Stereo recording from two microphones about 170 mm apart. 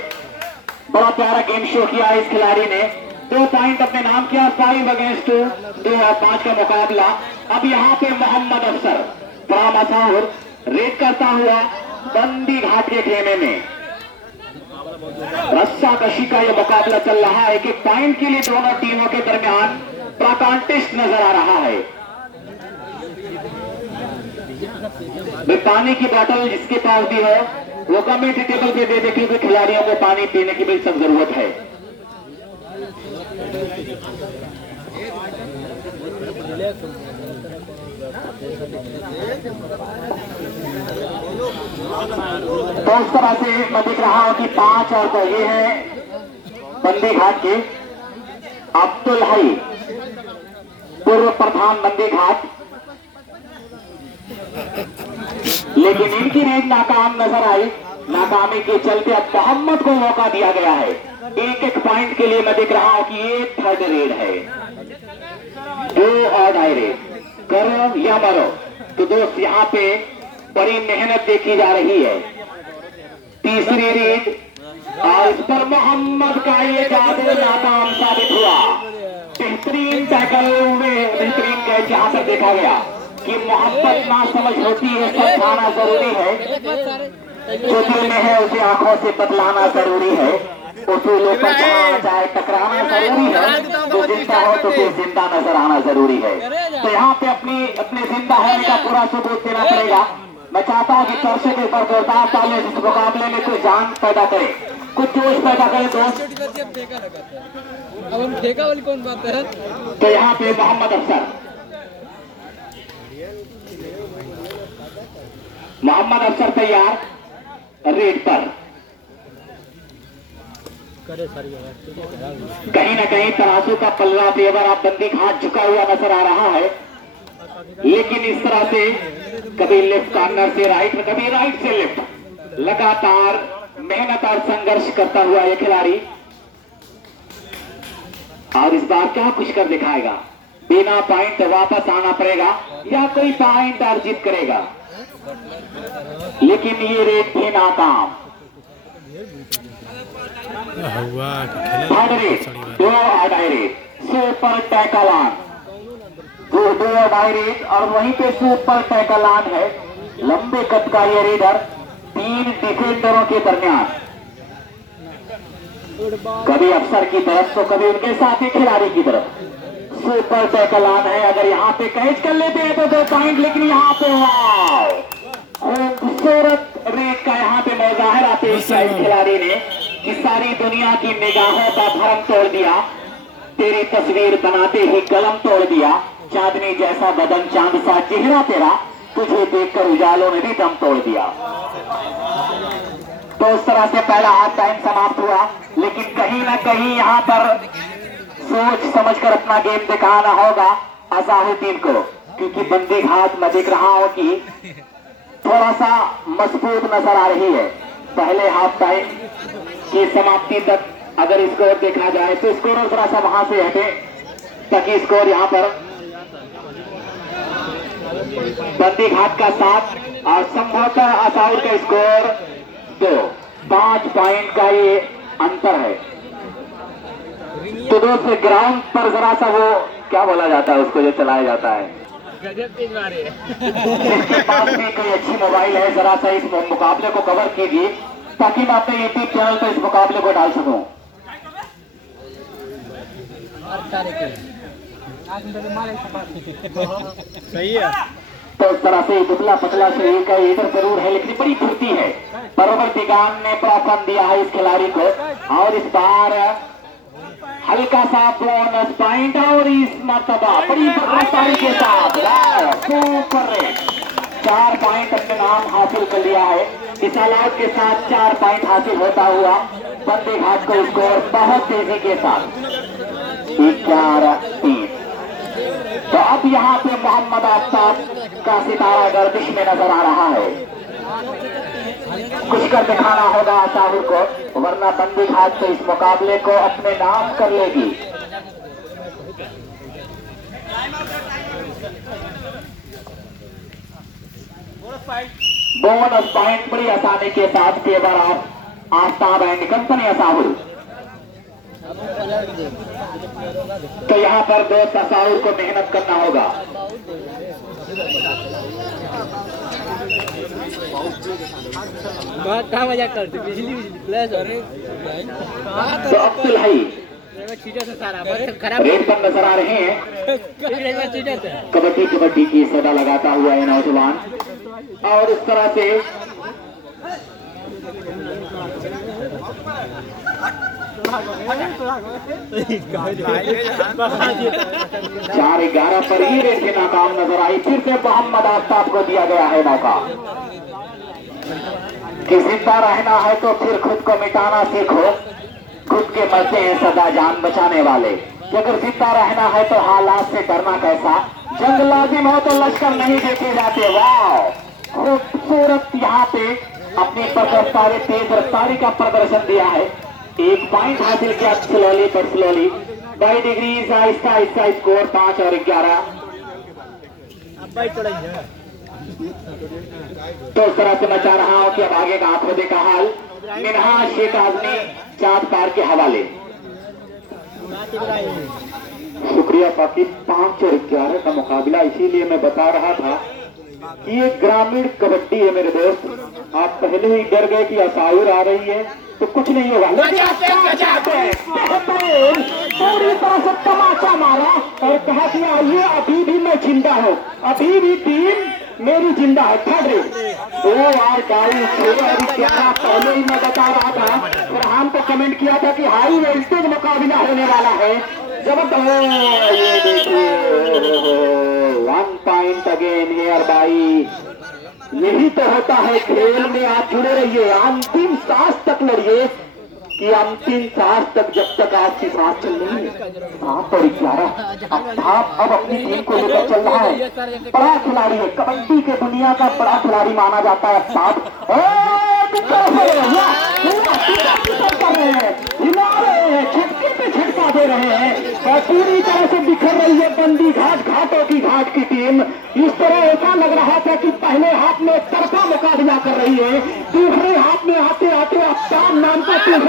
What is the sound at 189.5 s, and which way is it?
Radio, 25° left (ahead or behind).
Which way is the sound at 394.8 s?
45° left (ahead or behind).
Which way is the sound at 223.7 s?
40° left (ahead or behind).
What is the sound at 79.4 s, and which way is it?
A man's voice, 45° left (ahead or behind).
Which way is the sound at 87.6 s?
20° left (ahead or behind).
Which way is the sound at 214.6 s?
50° left (ahead or behind).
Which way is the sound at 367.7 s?
20° right (ahead or behind).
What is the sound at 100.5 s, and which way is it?
Speech, 20° left (ahead or behind).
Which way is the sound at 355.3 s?
25° left (ahead or behind).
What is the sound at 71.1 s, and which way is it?
Speech, 55° left (ahead or behind).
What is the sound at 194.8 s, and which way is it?
Speech, 20° left (ahead or behind).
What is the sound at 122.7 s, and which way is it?
Speech, 50° left (ahead or behind).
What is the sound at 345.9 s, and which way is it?
Speech, 25° left (ahead or behind).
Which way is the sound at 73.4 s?
50° left (ahead or behind).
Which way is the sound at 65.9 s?
55° left (ahead or behind).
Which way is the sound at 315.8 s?
40° right (ahead or behind).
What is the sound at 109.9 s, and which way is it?
Speech, 50° left (ahead or behind).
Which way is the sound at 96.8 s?
20° left (ahead or behind).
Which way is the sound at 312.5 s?
10° right (ahead or behind).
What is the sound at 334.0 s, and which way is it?
Speech, 10° right (ahead or behind).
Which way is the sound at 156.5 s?
20° left (ahead or behind).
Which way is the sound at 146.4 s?
45° left (ahead or behind).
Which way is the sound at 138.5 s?
55° left (ahead or behind).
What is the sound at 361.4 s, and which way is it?
Speech, 45° left (ahead or behind).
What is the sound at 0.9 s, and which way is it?
Speech, 30° left (ahead or behind).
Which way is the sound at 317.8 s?
10° right (ahead or behind).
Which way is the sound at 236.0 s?
30° left (ahead or behind).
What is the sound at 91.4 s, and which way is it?
Speech, 65° left (ahead or behind).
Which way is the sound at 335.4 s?
55° left (ahead or behind).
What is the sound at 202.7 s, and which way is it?
Speech, 20° left (ahead or behind).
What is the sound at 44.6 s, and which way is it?
Speech, 25° left (ahead or behind).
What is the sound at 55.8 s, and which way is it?
Speech, 35° left (ahead or behind).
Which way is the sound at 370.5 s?
55° left (ahead or behind).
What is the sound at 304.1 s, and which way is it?
Speech, 50° left (ahead or behind).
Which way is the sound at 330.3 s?
65° left (ahead or behind).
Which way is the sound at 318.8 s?
55° left (ahead or behind).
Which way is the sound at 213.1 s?
30° left (ahead or behind).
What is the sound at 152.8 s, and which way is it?
Speech, 40° left (ahead or behind).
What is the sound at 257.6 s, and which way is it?
Speech, 35° left (ahead or behind).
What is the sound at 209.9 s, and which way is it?
Speech, 45° left (ahead or behind).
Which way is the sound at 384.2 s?
55° left (ahead or behind).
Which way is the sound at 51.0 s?
30° left (ahead or behind).